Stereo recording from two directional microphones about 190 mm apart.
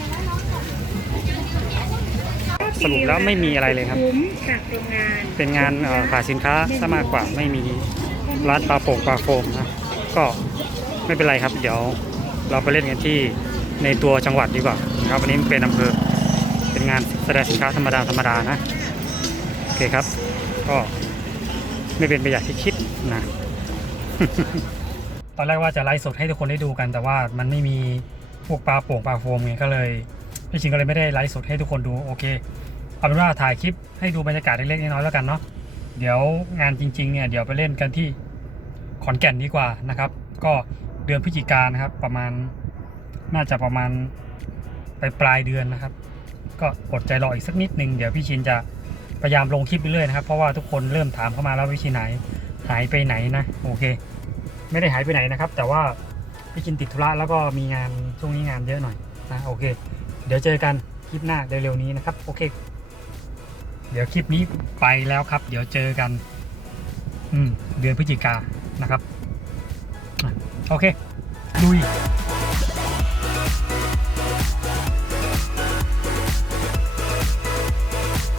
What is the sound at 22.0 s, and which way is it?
Speech, 5° right (ahead or behind).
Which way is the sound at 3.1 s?
Centre (ahead or behind).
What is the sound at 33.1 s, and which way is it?
Speech, 10° left (ahead or behind).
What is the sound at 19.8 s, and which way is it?
Speech, centre (ahead or behind).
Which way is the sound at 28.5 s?
Centre (ahead or behind).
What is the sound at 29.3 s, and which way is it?
Speech, 15° left (ahead or behind).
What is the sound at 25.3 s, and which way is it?
Speech, 10° left (ahead or behind).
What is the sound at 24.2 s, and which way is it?
Speech, 5° right (ahead or behind).